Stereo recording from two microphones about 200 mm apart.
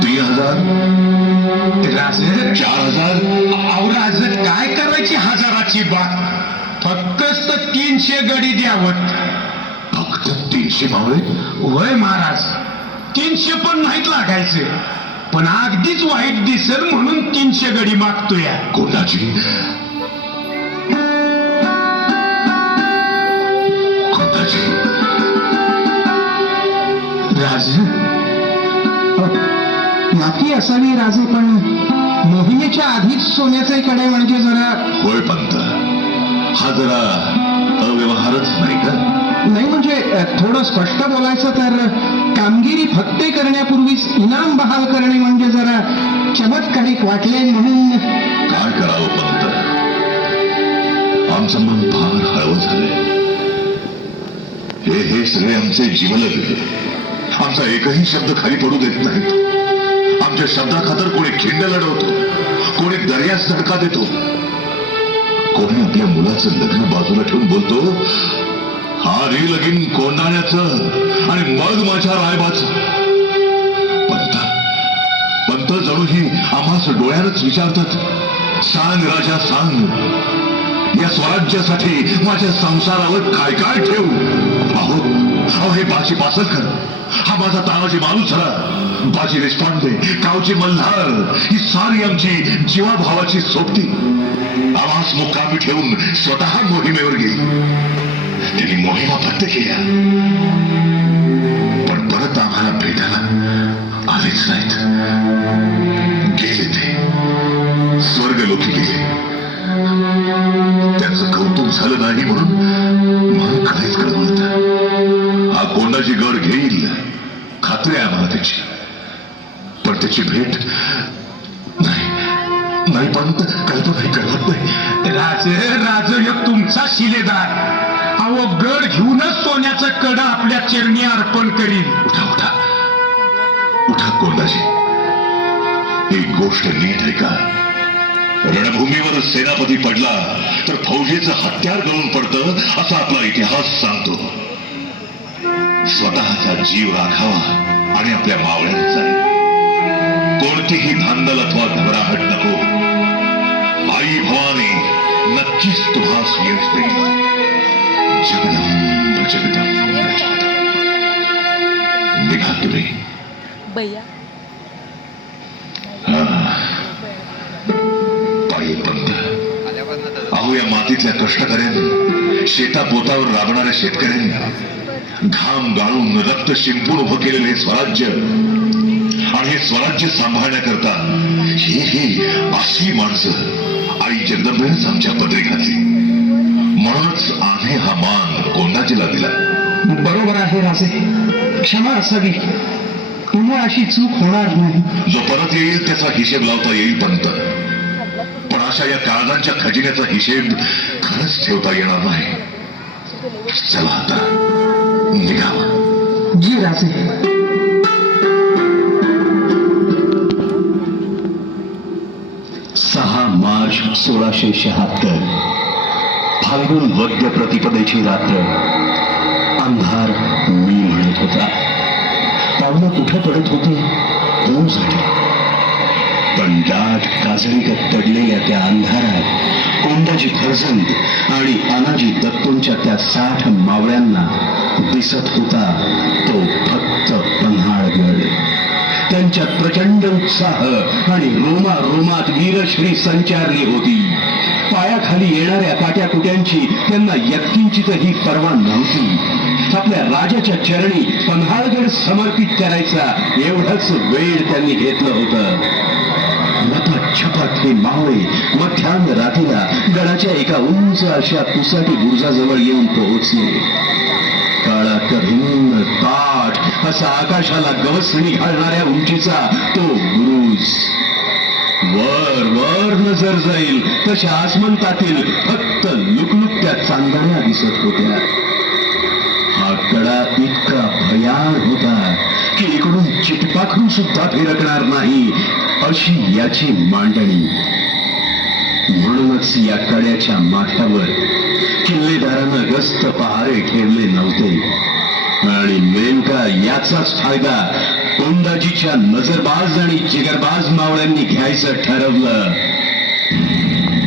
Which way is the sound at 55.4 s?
55° right (ahead or behind).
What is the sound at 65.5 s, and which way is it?
Music, 60° right (ahead or behind).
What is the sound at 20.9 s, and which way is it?
Music, 60° right (ahead or behind).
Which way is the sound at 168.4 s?
60° right (ahead or behind).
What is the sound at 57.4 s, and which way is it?
Music, 60° right (ahead or behind).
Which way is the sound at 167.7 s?
55° right (ahead or behind).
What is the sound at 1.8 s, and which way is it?
A man's voice, 60° right (ahead or behind).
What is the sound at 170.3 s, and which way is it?
A man's voice, 60° right (ahead or behind).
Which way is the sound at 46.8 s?
60° right (ahead or behind).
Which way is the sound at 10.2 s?
60° right (ahead or behind).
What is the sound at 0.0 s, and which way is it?
Mantra, 60° right (ahead or behind).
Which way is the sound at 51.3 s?
60° right (ahead or behind).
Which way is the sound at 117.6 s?
60° right (ahead or behind).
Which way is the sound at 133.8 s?
60° right (ahead or behind).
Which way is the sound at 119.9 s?
60° right (ahead or behind).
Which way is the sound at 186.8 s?
60° right (ahead or behind).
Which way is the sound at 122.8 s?
60° right (ahead or behind).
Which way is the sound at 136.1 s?
60° right (ahead or behind).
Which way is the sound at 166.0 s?
55° right (ahead or behind).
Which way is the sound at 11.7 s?
60° right (ahead or behind).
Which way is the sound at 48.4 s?
55° right (ahead or behind).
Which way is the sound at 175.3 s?
60° right (ahead or behind).